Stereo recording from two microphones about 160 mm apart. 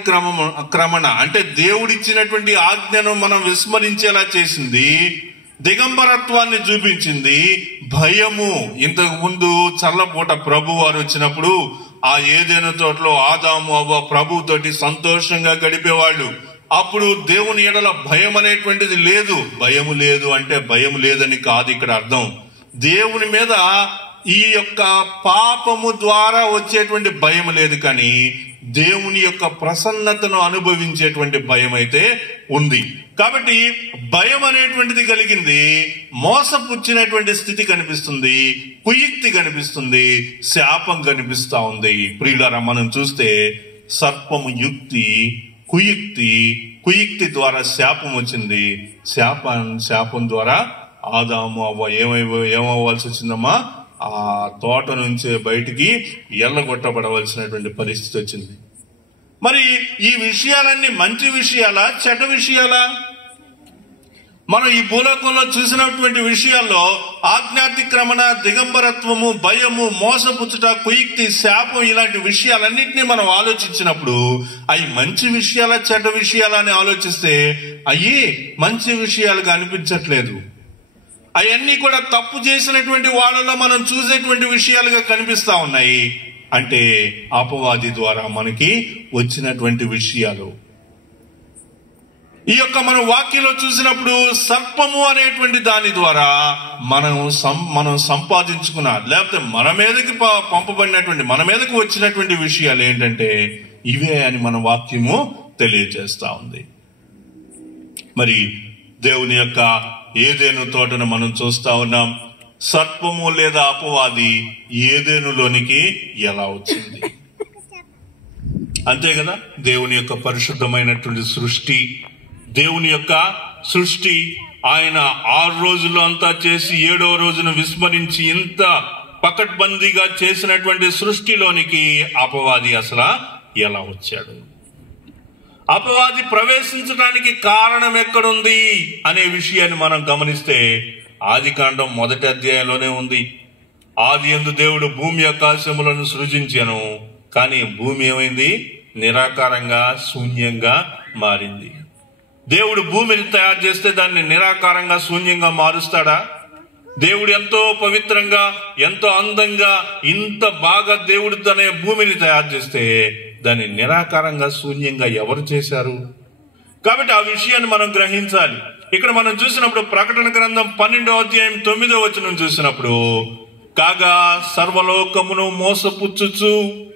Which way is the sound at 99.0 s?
55° right (ahead or behind).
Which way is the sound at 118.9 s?
60° right (ahead or behind).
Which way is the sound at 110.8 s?
25° right (ahead or behind).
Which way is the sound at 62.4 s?
55° right (ahead or behind).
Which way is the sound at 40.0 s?
55° right (ahead or behind).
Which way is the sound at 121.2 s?
30° right (ahead or behind).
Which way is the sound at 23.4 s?
55° right (ahead or behind).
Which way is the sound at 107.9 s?
50° right (ahead or behind).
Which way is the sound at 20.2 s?
25° right (ahead or behind).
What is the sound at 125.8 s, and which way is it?
A man's voice, 35° right (ahead or behind).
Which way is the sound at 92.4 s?
55° right (ahead or behind).